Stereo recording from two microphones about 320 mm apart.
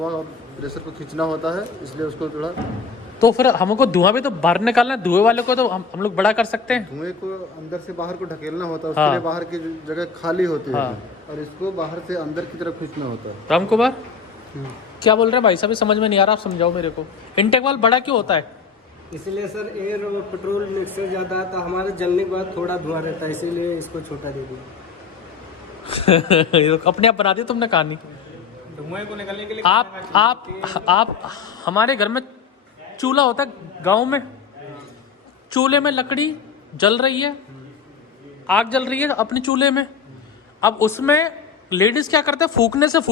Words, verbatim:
और प्रेशर को खींचना होता है, इसलिए उसको थोड़ा। तो फिर हमको धुआं भी तो बाहर निकालना है, धुएं वाले को तो हम हम लोग बड़ा कर सकते हैं। धुएं को अंदर से बाहर को ढकेलना होता है, उसके हाँ। लिए बाहर की जगह खाली होती हाँ। है और इसको बाहर से अंदर की तरफ खींचना होता है। राम कुमार क्या बोल रहे हैं भाई साहब, समझ में नहीं आ रहा, आप समझाओ मेरे को। इनटेक वाल्व बड़ा क्यों होता है? इसलिए सर एयर और पेट्रोल मिक्सर ज्यादा है तो हमारे जलने के बाद थोड़ा धुआं रहता है, इसीलिए इसको छोटा दे दिया। अपने आप बना दी तुमने कहानी। धुएं को निकालने के लिए आप आप आप हमारे घर में चूल्हा होता है, गांव में चूल्हे में लकड़ी जल रही है, आग जल रही है अपने चूल्हे में। अब उसमें लेडीज क्या करते हैं, फूकने से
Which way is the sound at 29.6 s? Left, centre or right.
Centre.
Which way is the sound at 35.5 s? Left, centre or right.
Centre.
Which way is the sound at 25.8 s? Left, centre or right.
Centre.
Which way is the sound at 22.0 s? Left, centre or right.
Centre.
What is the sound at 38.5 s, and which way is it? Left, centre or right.
A man's voice, centre.